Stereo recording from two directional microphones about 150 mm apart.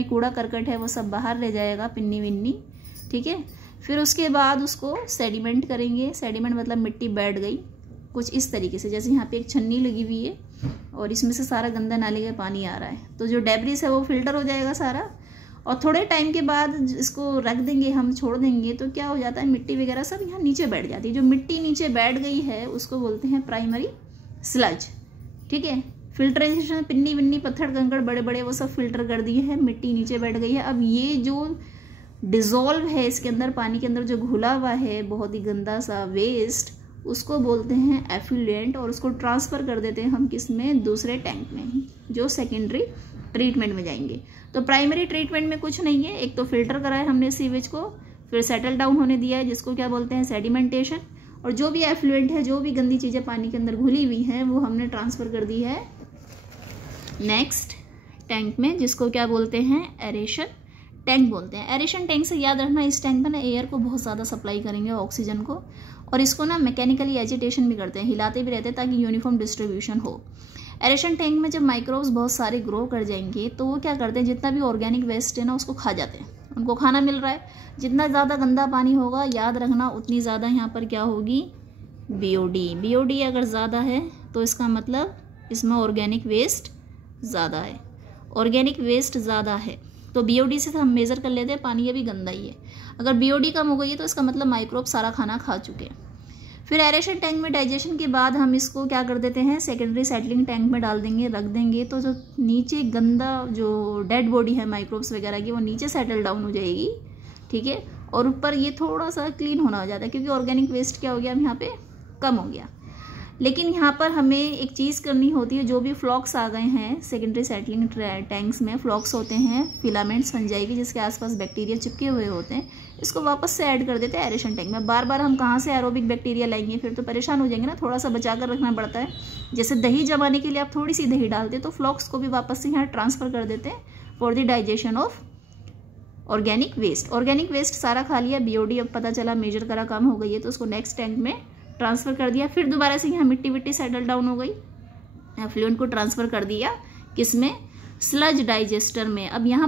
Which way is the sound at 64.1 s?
30° right (ahead or behind).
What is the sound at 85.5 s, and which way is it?
A woman's voice, 45° right (ahead or behind).